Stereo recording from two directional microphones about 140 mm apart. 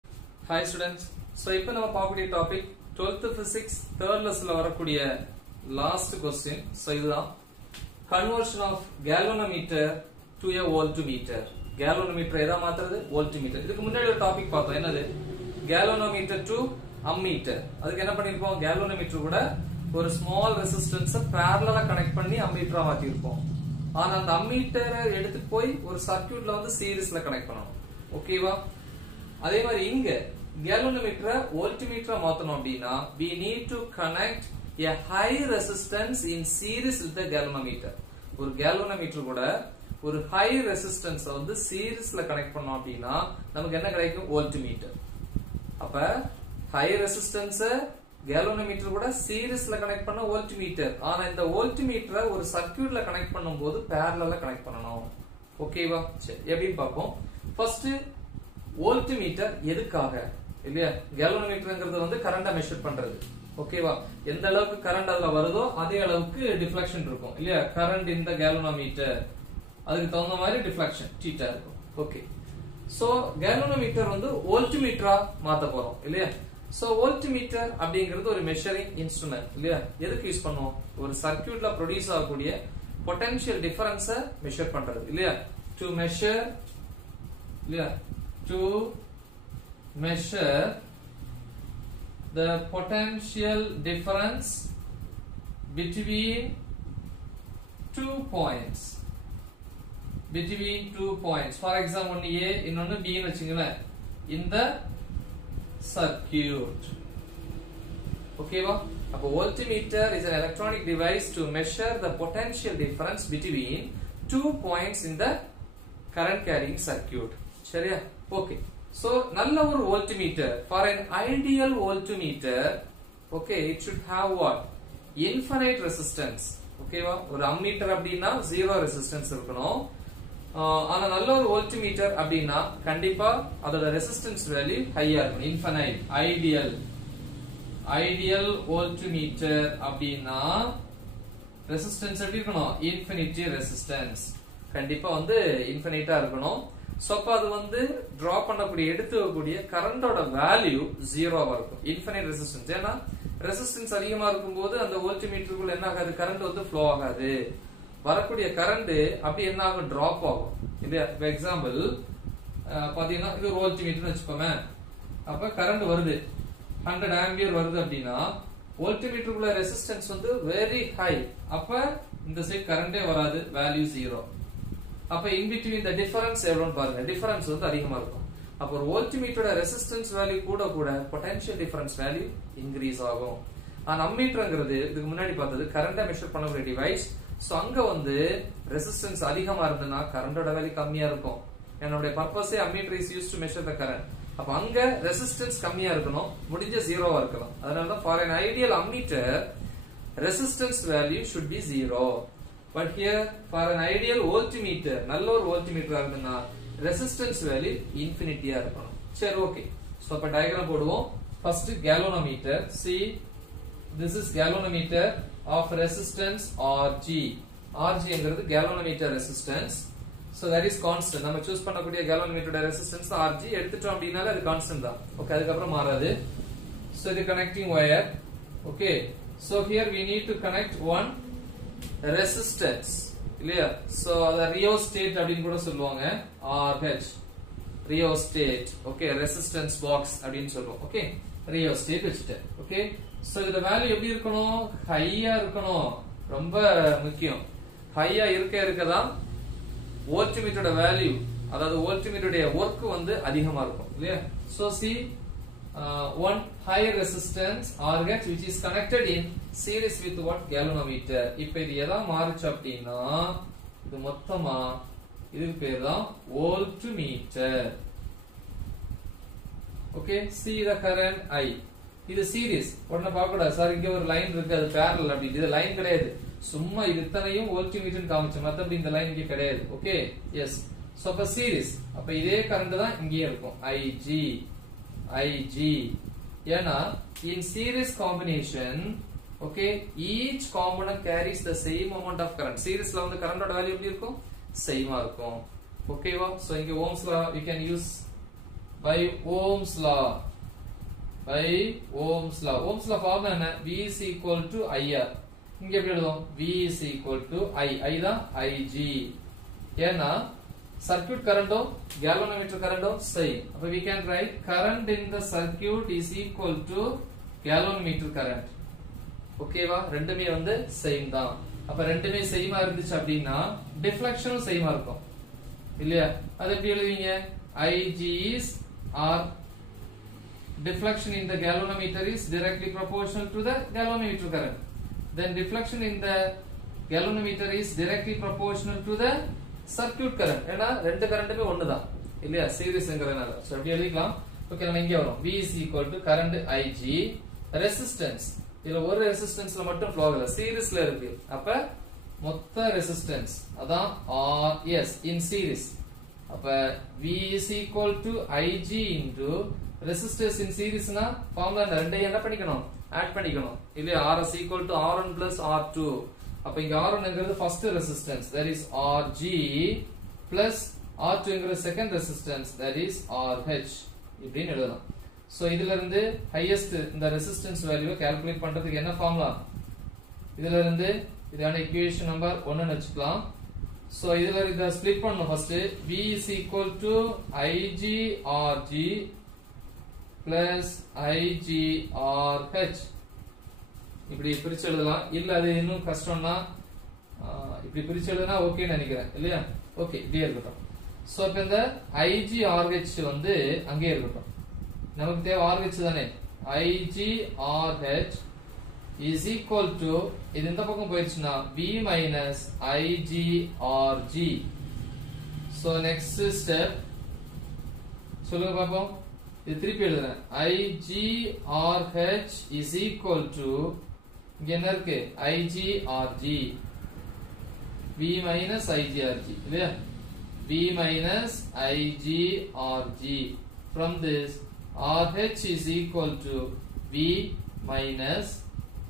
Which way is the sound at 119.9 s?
10° right (ahead or behind).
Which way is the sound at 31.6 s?
15° right (ahead or behind).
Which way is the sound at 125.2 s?
20° right (ahead or behind).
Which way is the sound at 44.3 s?
20° right (ahead or behind).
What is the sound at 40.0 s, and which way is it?
A man's voice, 15° right (ahead or behind).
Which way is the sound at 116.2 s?
10° right (ahead or behind).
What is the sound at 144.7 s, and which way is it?
A man's voice, 15° right (ahead or behind).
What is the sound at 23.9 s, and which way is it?
A man's voice, 20° right (ahead or behind).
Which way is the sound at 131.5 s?
15° right (ahead or behind).